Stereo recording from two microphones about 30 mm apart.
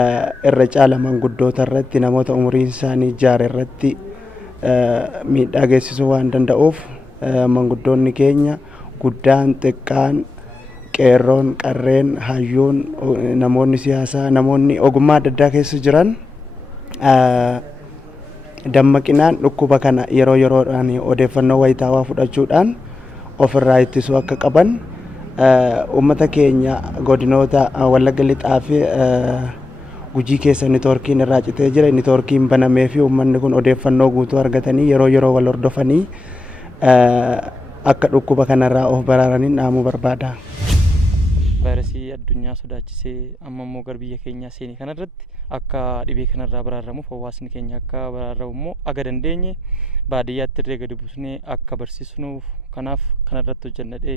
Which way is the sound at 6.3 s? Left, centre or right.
Right.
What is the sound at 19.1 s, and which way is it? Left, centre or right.
A man's voice, right.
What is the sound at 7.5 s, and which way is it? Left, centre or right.
Speech, right.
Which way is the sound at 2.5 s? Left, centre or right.
Right.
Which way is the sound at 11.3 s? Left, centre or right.
Right.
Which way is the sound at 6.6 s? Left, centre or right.
Right.